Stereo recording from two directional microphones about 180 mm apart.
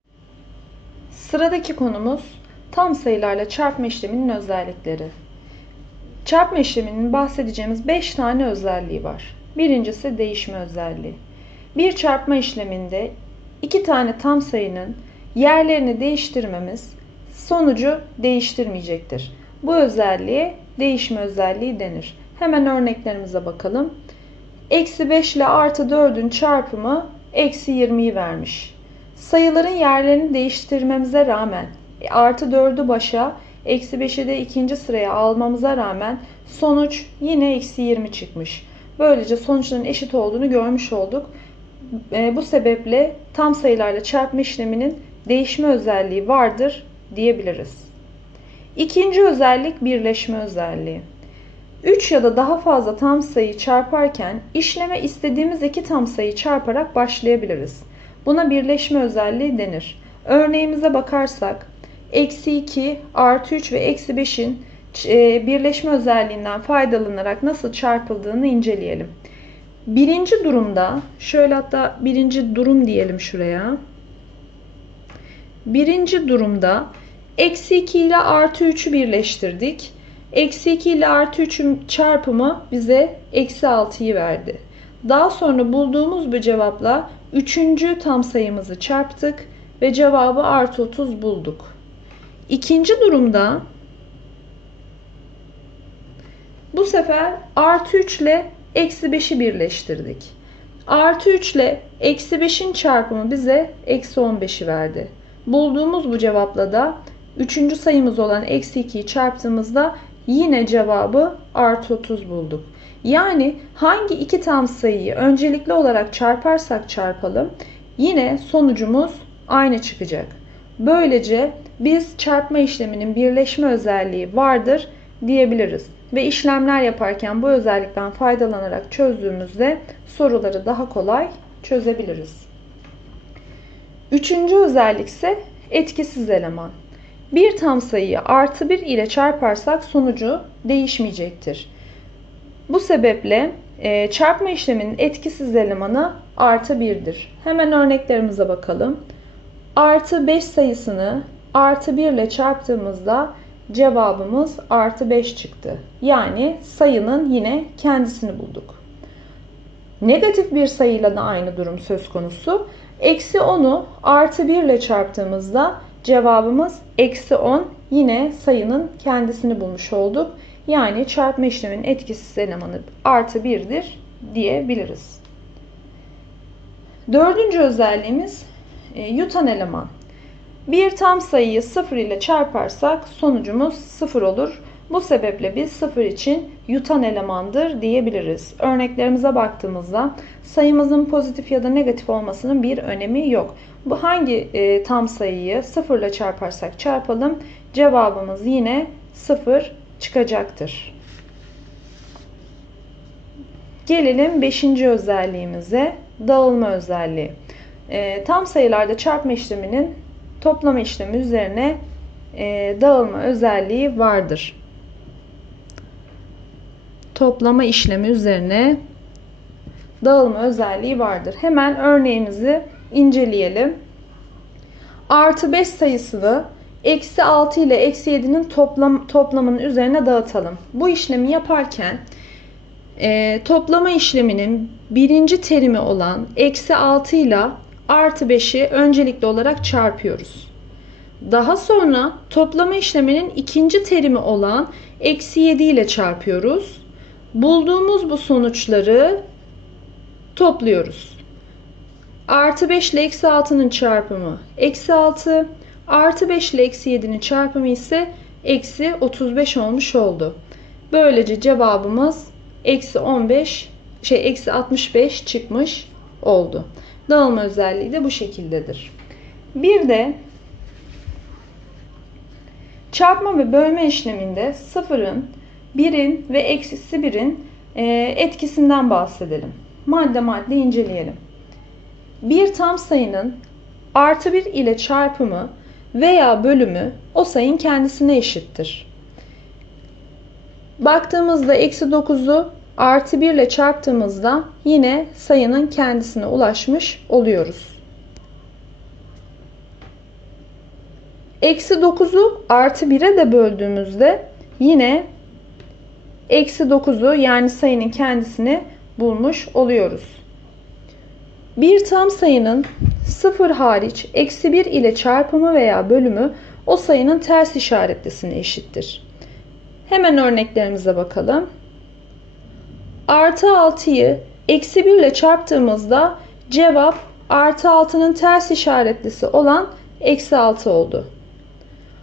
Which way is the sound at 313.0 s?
10° left (ahead or behind).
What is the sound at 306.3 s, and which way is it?
A woman's voice, 10° left (ahead or behind).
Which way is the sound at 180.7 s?
Centre (ahead or behind).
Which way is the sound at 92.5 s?
45° left (ahead or behind).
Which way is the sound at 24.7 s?
20° left (ahead or behind).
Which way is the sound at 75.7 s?
60° left (ahead or behind).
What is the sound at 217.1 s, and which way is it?
A woman's voice, 50° left (ahead or behind).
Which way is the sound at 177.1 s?
30° left (ahead or behind).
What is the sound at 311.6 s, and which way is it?
A woman's voice, 30° left (ahead or behind).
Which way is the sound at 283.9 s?
Centre (ahead or behind).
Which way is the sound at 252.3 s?
35° left (ahead or behind).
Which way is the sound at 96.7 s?
40° left (ahead or behind).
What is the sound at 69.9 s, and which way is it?
A woman's voice, 15° left (ahead or behind).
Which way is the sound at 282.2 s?
25° left (ahead or behind).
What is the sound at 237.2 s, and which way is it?
A woman's voice, 40° left (ahead or behind).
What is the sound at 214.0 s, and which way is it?
Speech, 30° left (ahead or behind).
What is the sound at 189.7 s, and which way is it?
A woman's voice, 15° left (ahead or behind).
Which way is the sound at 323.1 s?
35° left (ahead or behind).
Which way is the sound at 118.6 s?
20° left (ahead or behind).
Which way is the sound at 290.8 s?
20° left (ahead or behind).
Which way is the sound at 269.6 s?
Centre (ahead or behind).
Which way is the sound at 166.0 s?
20° right (ahead or behind).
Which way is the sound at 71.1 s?
55° left (ahead or behind).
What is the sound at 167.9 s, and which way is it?
A woman's voice, 20° right (ahead or behind).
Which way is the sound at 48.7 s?
10° left (ahead or behind).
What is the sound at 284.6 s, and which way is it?
A woman's voice, 20° left (ahead or behind).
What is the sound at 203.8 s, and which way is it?
A woman's voice, 10° left (ahead or behind).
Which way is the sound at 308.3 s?
5° left (ahead or behind).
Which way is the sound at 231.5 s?
35° left (ahead or behind).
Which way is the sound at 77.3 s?
35° left (ahead or behind).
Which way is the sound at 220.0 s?
25° left (ahead or behind).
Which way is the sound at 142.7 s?
Centre (ahead or behind).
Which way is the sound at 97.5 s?
20° left (ahead or behind).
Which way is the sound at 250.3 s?
40° left (ahead or behind).